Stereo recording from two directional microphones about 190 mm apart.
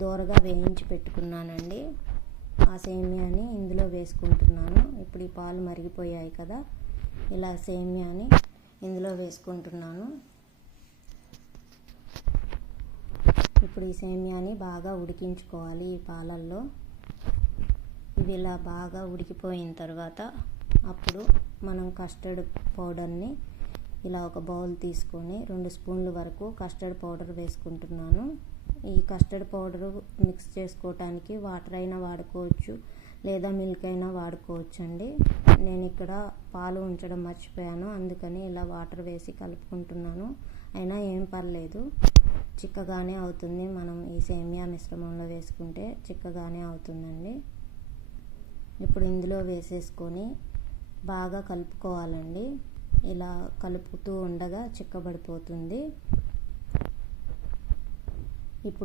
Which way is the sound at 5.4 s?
20° left (ahead or behind).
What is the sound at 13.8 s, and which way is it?
Speech, 15° left (ahead or behind).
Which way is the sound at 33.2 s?
20° left (ahead or behind).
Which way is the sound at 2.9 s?
15° left (ahead or behind).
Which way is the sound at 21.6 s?
20° left (ahead or behind).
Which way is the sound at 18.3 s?
15° left (ahead or behind).